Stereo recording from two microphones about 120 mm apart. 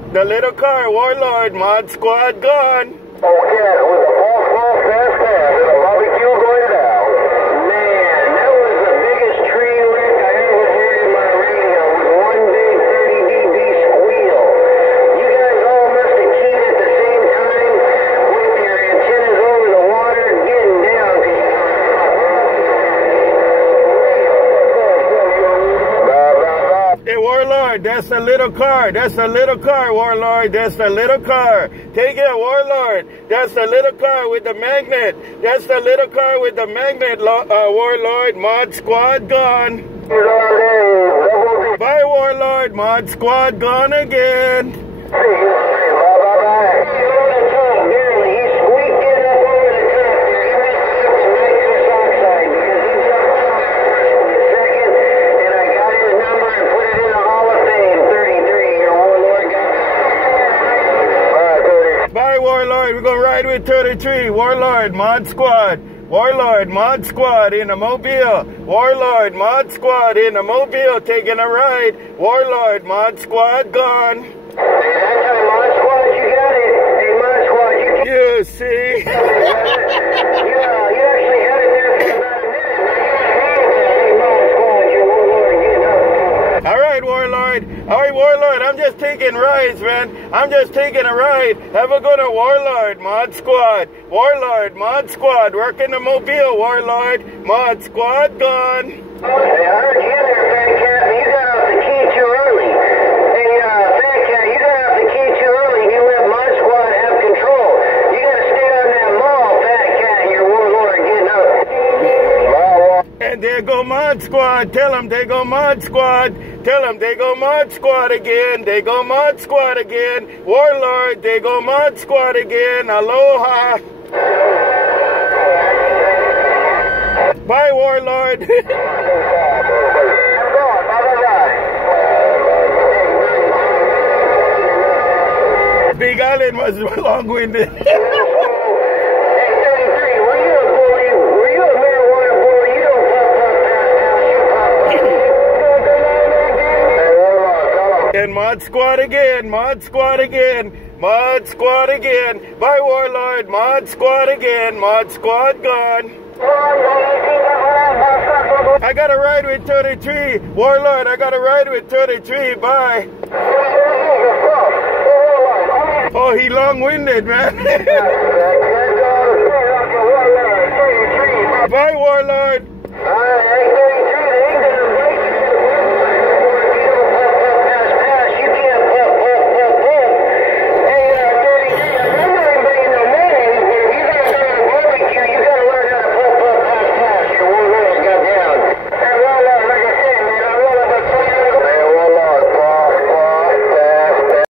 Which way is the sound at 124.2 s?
20° left (ahead or behind).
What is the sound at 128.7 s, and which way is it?
Radio, 20° left (ahead or behind).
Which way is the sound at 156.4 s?
15° left (ahead or behind).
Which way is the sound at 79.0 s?
20° left (ahead or behind).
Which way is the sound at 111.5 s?
35° left (ahead or behind).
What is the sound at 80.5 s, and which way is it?
Radio, 15° left (ahead or behind).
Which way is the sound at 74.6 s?
20° left (ahead or behind).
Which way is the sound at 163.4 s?
15° left (ahead or behind).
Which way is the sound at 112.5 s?
20° left (ahead or behind).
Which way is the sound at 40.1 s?
15° left (ahead or behind).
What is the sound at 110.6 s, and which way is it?
Radio, 50° left (ahead or behind).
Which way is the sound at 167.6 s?
20° left (ahead or behind).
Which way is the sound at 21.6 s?
20° left (ahead or behind).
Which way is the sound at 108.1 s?
45° left (ahead or behind).